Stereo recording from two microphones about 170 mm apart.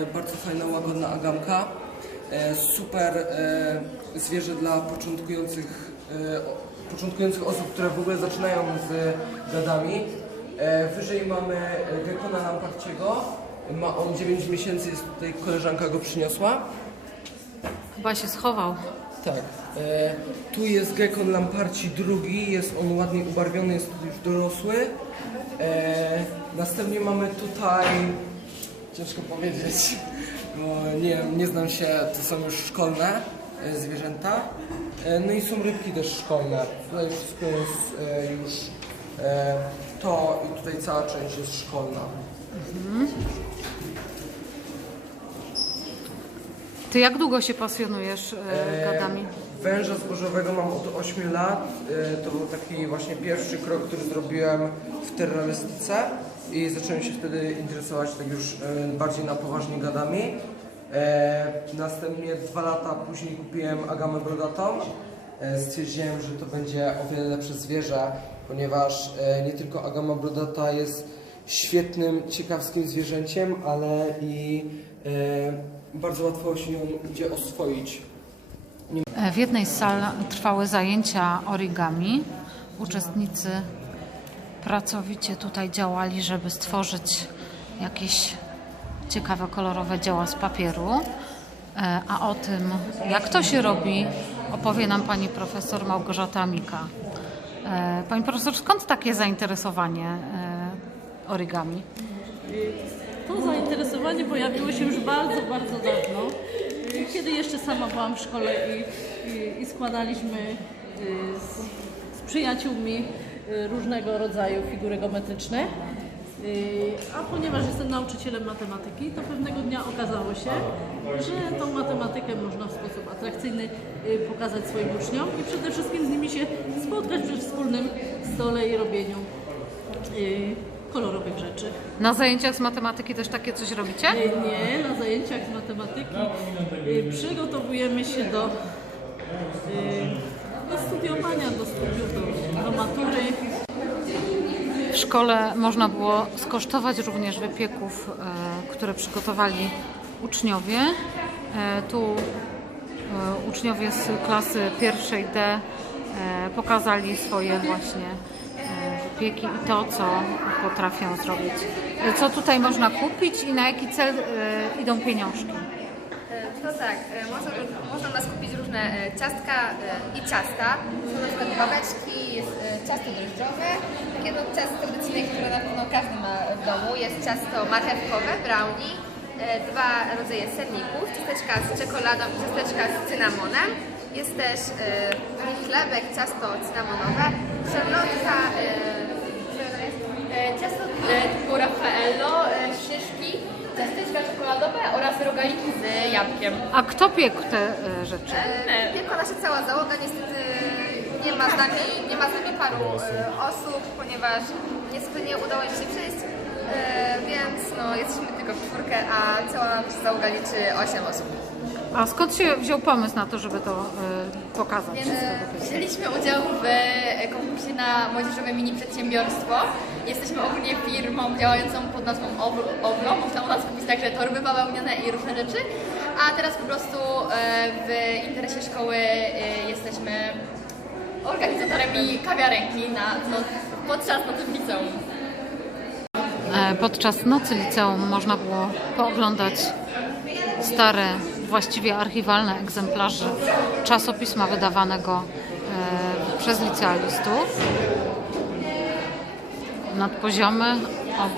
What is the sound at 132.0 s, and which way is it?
A woman's voice, 5° right (ahead or behind).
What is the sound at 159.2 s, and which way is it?
A woman's voice, 5° right (ahead or behind).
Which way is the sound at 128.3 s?
Centre (ahead or behind).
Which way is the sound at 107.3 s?
Centre (ahead or behind).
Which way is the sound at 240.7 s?
Centre (ahead or behind).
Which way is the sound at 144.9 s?
5° right (ahead or behind).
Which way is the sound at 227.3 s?
Centre (ahead or behind).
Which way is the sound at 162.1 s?
10° right (ahead or behind).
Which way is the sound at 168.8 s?
Centre (ahead or behind).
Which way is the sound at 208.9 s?
15° right (ahead or behind).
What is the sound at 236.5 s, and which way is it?
A woman's voice, 5° right (ahead or behind).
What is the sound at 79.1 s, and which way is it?
A woman's voice, centre (ahead or behind).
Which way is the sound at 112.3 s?
Centre (ahead or behind).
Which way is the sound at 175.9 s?
35° left (ahead or behind).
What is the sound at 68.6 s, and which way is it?
A man's voice, 25° right (ahead or behind).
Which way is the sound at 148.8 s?
15° right (ahead or behind).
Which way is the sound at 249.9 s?
Centre (ahead or behind).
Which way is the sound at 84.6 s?
5° right (ahead or behind).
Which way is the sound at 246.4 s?
Centre (ahead or behind).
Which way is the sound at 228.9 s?
5° right (ahead or behind).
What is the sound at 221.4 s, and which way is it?
A woman's voice, centre (ahead or behind).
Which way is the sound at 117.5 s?
5° left (ahead or behind).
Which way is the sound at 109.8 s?
Centre (ahead or behind).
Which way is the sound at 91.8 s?
Centre (ahead or behind).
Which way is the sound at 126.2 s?
5° left (ahead or behind).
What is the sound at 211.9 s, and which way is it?
A woman's voice, 5° right (ahead or behind).